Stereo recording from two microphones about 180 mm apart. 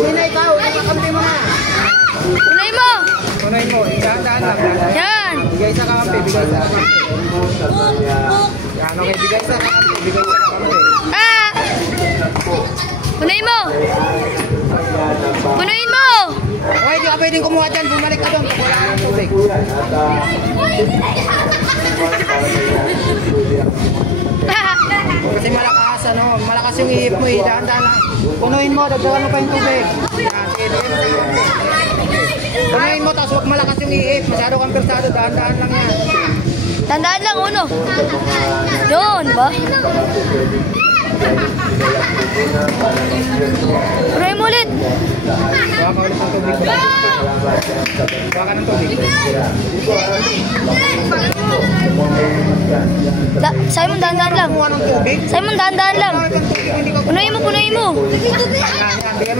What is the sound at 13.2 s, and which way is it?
Music, centre (ahead or behind).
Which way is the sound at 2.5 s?
5° right (ahead or behind).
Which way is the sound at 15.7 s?
Centre (ahead or behind).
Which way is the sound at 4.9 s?
5° right (ahead or behind).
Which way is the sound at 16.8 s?
55° right (ahead or behind).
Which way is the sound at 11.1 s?
Centre (ahead or behind).